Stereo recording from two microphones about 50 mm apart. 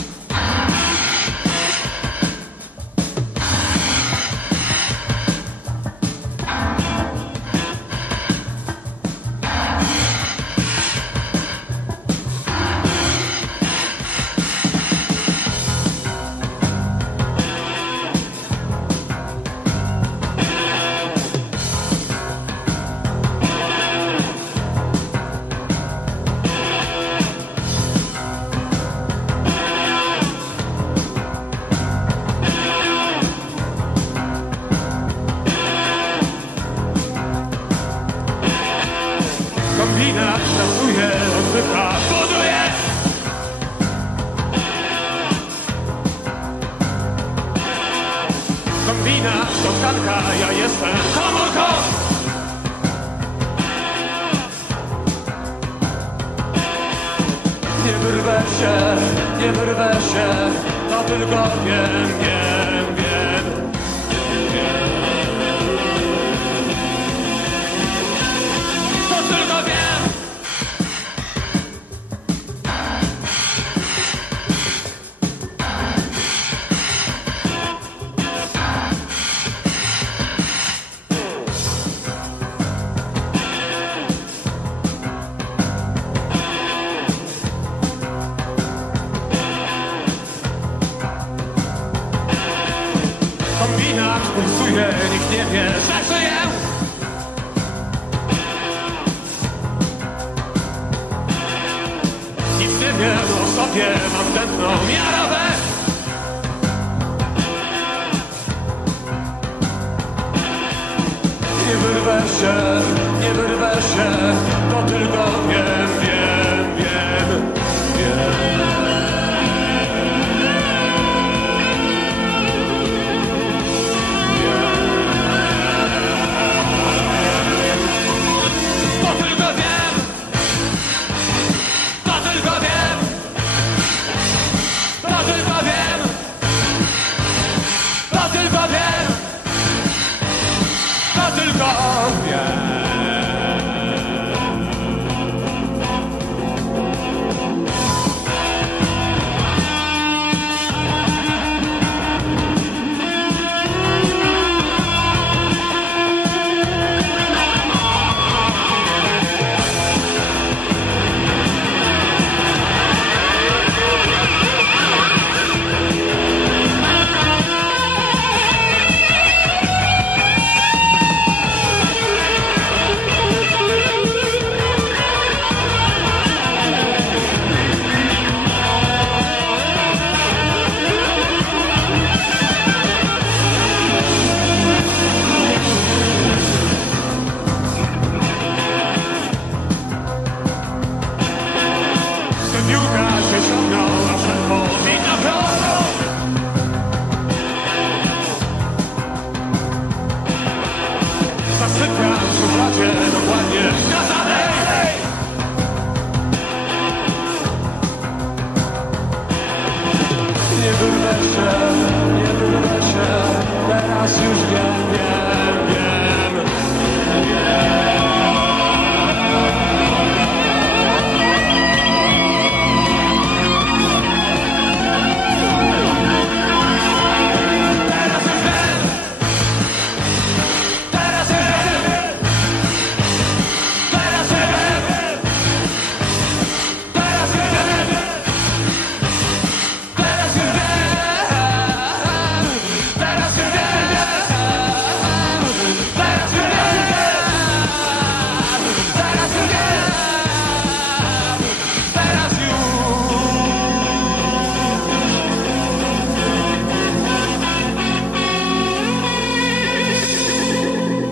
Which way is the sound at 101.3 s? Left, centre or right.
Right.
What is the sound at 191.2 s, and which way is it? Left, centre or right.
Music, right.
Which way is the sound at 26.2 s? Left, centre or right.
Right.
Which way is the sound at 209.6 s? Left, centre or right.
Right.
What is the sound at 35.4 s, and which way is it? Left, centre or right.
Music, right.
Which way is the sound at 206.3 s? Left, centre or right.
Right.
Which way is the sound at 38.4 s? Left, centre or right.
Right.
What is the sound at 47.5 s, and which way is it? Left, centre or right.
Music, right.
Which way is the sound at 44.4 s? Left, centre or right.
Right.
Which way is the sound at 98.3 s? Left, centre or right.
Right.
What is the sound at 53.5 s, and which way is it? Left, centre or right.
Music, right.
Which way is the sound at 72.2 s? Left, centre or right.
Right.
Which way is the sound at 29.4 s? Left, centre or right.
Right.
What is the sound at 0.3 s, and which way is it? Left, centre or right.
Music, right.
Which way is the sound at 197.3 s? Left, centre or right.
Right.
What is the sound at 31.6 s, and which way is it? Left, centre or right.
Music, right.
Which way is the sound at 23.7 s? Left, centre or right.
Right.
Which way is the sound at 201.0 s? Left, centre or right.
Right.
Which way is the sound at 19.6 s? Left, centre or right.
Right.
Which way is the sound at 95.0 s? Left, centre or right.
Right.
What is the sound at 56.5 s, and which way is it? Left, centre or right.
Music, right.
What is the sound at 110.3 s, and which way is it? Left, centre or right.
Music, right.